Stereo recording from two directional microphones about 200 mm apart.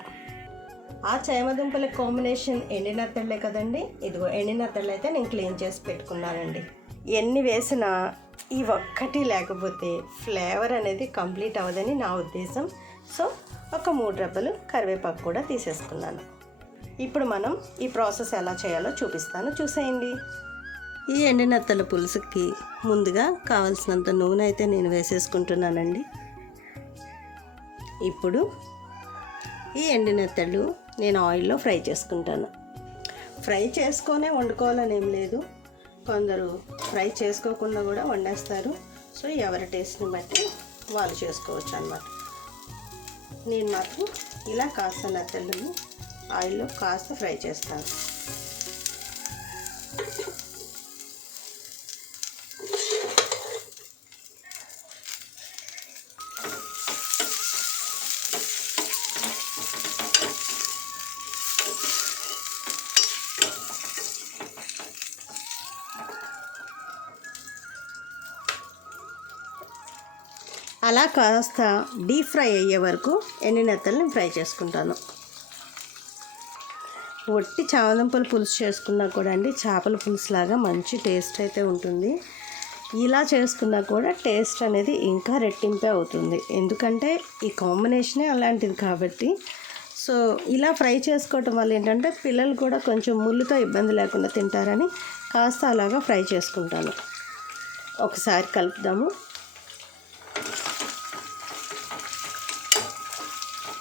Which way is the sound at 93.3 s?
45° left (ahead or behind).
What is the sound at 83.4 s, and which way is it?
Speech, 40° left (ahead or behind).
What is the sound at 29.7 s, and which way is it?
A woman's voice, 60° left (ahead or behind).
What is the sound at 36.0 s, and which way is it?
A woman's voice, 55° left (ahead or behind).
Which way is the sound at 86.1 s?
40° left (ahead or behind).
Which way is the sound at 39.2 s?
55° left (ahead or behind).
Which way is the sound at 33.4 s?
60° left (ahead or behind).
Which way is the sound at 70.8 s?
40° left (ahead or behind).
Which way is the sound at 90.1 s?
60° left (ahead or behind).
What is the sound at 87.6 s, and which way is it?
Speech, 50° left (ahead or behind).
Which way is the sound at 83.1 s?
55° left (ahead or behind).